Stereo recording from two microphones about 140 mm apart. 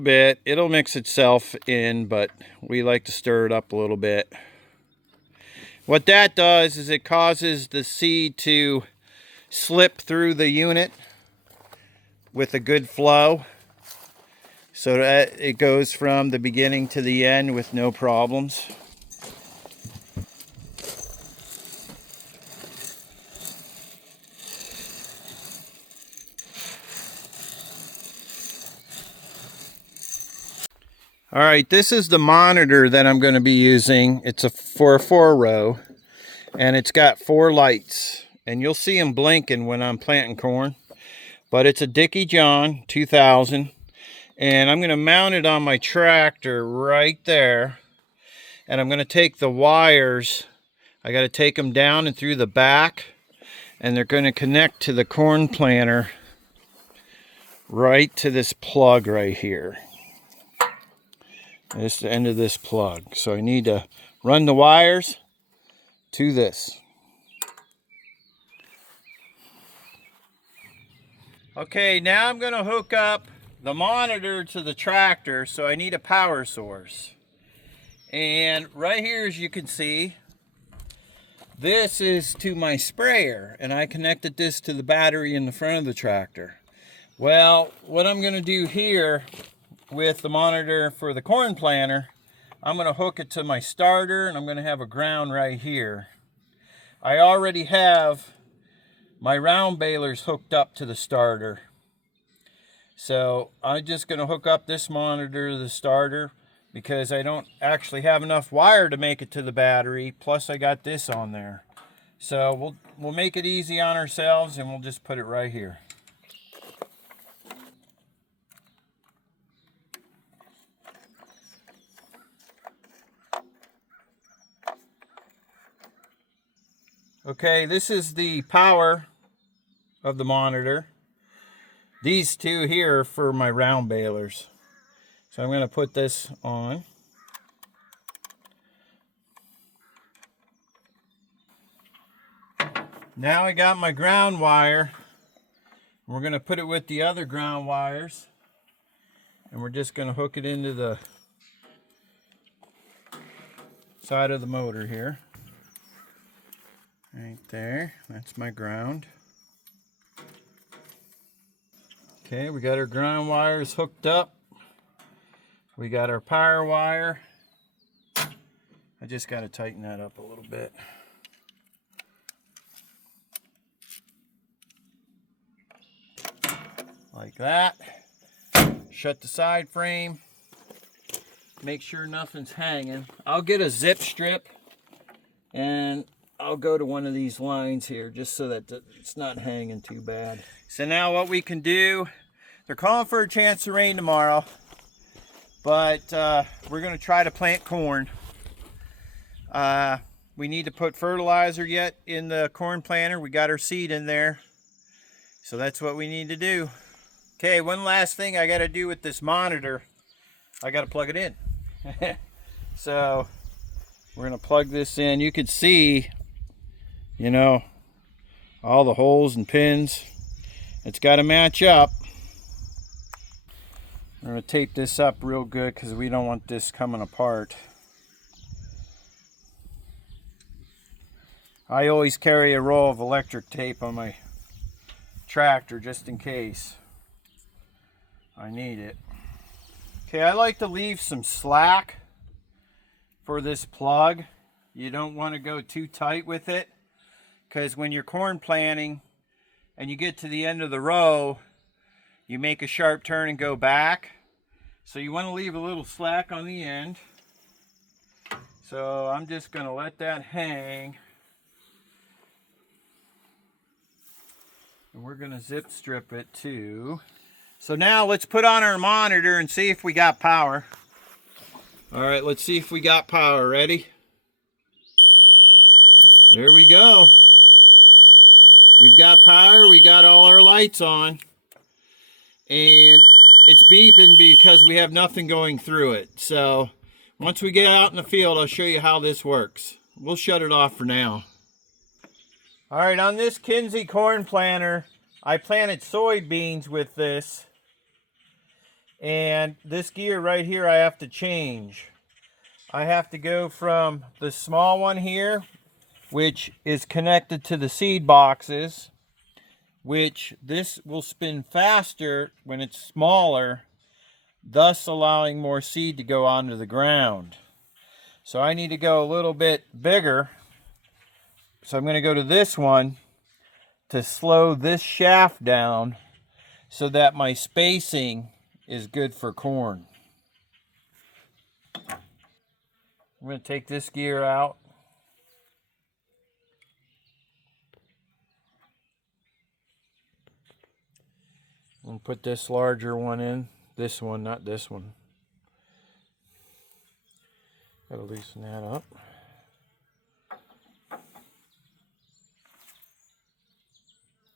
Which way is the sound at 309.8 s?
45° right (ahead or behind).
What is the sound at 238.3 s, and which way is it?
Speech, 10° left (ahead or behind).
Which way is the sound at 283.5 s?
90° left.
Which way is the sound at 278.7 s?
90° left.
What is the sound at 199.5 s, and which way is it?
Speech, 15° left (ahead or behind).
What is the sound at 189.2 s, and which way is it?
Speech, 35° left (ahead or behind).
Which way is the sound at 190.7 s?
10° left (ahead or behind).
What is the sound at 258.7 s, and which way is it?
Speech, 10° left (ahead or behind).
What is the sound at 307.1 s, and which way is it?
Speech, 10° right (ahead or behind).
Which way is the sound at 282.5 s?
90° left.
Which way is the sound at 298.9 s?
20° right (ahead or behind).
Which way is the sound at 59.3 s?
15° left (ahead or behind).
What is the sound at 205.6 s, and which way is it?
Speech, 20° left (ahead or behind).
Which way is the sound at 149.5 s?
40° left (ahead or behind).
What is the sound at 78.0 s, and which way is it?
Speech, 5° left (ahead or behind).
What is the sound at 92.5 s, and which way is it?
Speech, 35° left (ahead or behind).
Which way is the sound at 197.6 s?
15° left (ahead or behind).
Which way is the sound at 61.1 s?
15° left (ahead or behind).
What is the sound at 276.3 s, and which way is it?
Speech, 90° left.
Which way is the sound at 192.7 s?
25° left (ahead or behind).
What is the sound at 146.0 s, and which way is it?
Speech, 50° left (ahead or behind).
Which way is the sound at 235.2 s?
10° left (ahead or behind).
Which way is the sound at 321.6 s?
25° right (ahead or behind).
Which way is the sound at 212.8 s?
25° left (ahead or behind).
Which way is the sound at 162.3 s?
90° left.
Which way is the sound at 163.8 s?
55° left (ahead or behind).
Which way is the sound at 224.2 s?
25° left (ahead or behind).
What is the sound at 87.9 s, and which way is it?
Speech, 90° left.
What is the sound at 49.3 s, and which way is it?
Speech, 5° left (ahead or behind).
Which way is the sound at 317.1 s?
25° right (ahead or behind).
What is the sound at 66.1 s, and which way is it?
Speech, 25° left (ahead or behind).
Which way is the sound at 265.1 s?
20° left (ahead or behind).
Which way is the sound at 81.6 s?
55° left (ahead or behind).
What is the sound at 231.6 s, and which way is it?
Speech, 20° left (ahead or behind).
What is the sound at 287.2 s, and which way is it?
Speech, 85° left.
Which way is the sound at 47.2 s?
Centre (ahead or behind).